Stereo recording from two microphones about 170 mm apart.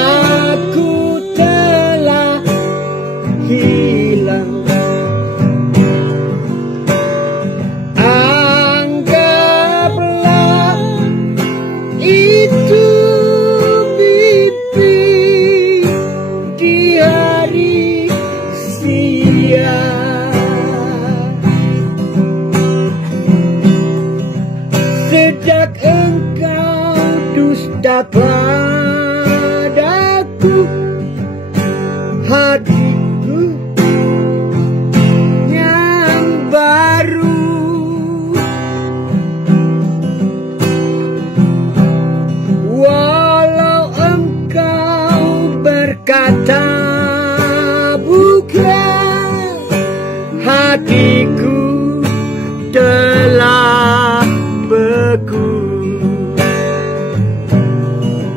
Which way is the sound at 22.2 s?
20° right (ahead or behind).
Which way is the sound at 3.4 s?
20° right (ahead or behind).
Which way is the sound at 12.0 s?
20° right (ahead or behind).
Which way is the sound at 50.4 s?
15° right (ahead or behind).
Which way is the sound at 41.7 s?
40° right (ahead or behind).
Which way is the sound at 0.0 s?
20° right (ahead or behind).